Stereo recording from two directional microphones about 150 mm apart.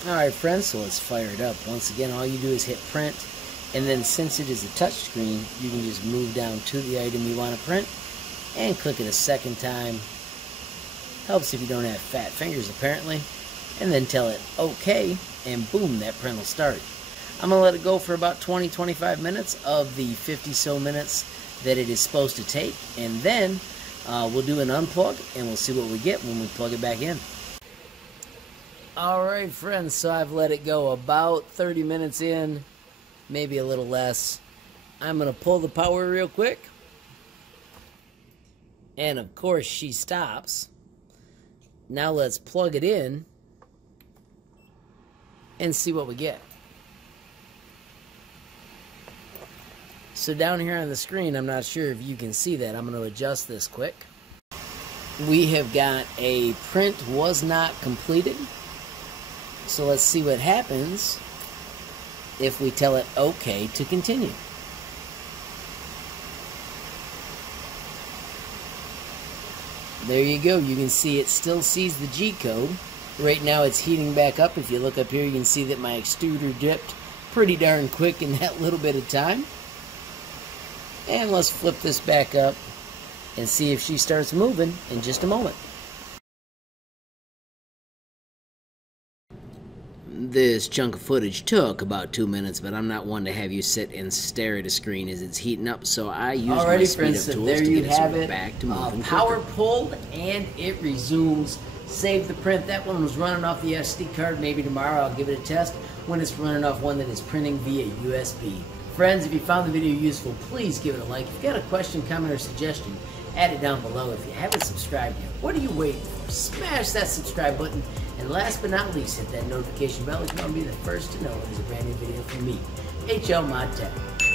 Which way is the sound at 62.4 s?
20° right (ahead or behind).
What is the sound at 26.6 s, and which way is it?
Speech, 5° left (ahead or behind).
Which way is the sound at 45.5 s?
40° right (ahead or behind).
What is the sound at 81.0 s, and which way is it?
Speech, 35° right (ahead or behind).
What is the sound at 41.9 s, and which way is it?
Speech, 50° right (ahead or behind).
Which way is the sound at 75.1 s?
35° right (ahead or behind).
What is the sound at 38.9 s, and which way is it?
Speech, 55° right (ahead or behind).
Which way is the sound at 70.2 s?
40° right (ahead or behind).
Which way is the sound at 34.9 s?
55° right (ahead or behind).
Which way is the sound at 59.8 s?
30° right (ahead or behind).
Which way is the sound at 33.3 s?
40° right (ahead or behind).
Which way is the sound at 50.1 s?
25° right (ahead or behind).